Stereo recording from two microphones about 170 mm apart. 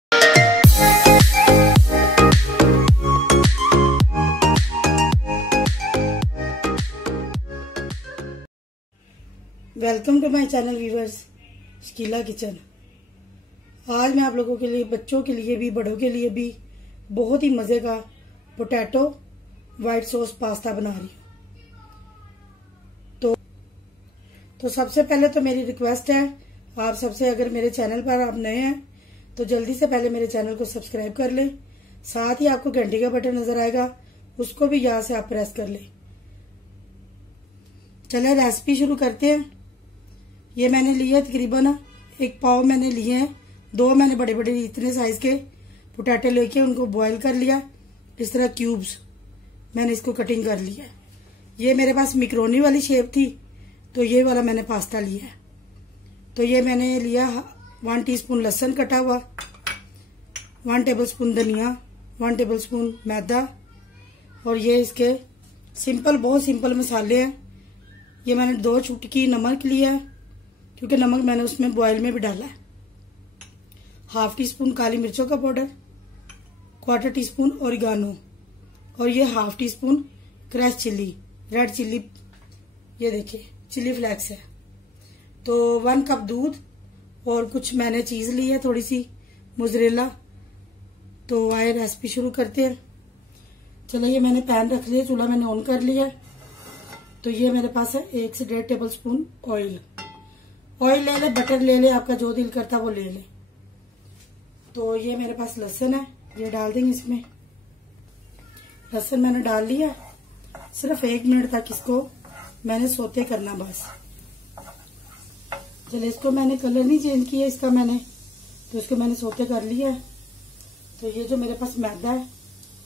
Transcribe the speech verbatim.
Welcome to my channel viewers Shakeela kitchen. आज मैं आप लोगों के लिए, बच्चों के लिए भी बड़ों के लिए भी बहुत ही मज़े का पोटैटो वाइट सॉस पास्ता बना रही हूँ। तो तो सबसे पहले तो मेरी रिक्वेस्ट है आप सबसे, अगर मेरे चैनल पर आप नए हैं तो जल्दी से पहले मेरे चैनल को सब्सक्राइब कर लें। साथ ही आपको घंटी का बटन नजर आएगा, उसको भी यहाँ से आप प्रेस कर लें। चले रेसिपी शुरू करते हैं। ये मैंने लिए तकरीबन एक पाव मैंने लिए हैं, दो मैंने बड़े बड़े इतने साइज के पोटैटो लेके उनको बॉईल कर लिया। इस तरह क्यूब्स मैंने इसको कटिंग कर लिया। ये मेरे पास मैक्रोनी वाली शेप थी तो ये वाला मैंने पास्ता लिया है। तो ये मैंने लिया वन टीस्पून लहसुन कटा हुआ, वन टेबलस्पून धनिया, वन टेबलस्पून मैदा, और ये इसके सिंपल, बहुत सिंपल मसाले हैं। ये मैंने दो चुटकी नमक लिया है क्योंकि नमक मैंने उसमें बॉयल में भी डाला है। हाफ टी स्पून काली मिर्चों का powder, quarter tea spoon oregano, और ये half tea spoon crush chilli, red chilli, ये देखिए चिल्ली फ्लेक्स है। तो वन कप दूध, और कुछ मैंने चीज ली है थोड़ी सी मोज़रेला। तो आए रेसिपी शुरू करते हैं। चलो ये मैंने पैन रख लिया, चूल्हा मैंने ऑन कर लिया। तो ये मेरे पास है एक से डेढ़ टेबल स्पून ऑयल। ऑयल ले ले, बटर ले ले, आपका जो दिल करता वो ले ले। तो ये मेरे पास लहसुन है, ये डाल देंगे इसमें। लहसुन मैंने डाल लिया। सिर्फ एक मिनट तक इसको मैंने सोते करना बस। चलो इसको मैंने कलर नहीं चेंज किया इसका मैंने, तो इसको मैंने सोते कर लिया। तो ये जो मेरे पास मैदा है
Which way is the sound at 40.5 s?
60° left (ahead or behind).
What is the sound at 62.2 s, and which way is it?
Speech, 60° left (ahead or behind).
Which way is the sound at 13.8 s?
50° left (ahead or behind).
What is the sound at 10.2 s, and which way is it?
Speech, 50° left (ahead or behind).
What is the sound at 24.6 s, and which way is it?
A woman's voice, 60° left (ahead or behind).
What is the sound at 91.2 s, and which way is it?
A woman's voice, 60° left (ahead or behind).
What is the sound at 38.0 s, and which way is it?
A woman's voice, 65° left (ahead or behind).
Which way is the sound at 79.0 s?
70° left (ahead or behind).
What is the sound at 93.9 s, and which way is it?
A woman's voice, 55° left (ahead or behind).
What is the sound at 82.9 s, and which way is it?
A woman's voice, 65° left (ahead or behind).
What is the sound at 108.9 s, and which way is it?
A woman's voice, 55° left (ahead or behind).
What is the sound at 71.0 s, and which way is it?
Speech, 60° left (ahead or behind).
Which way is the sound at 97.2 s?
55° left (ahead or behind).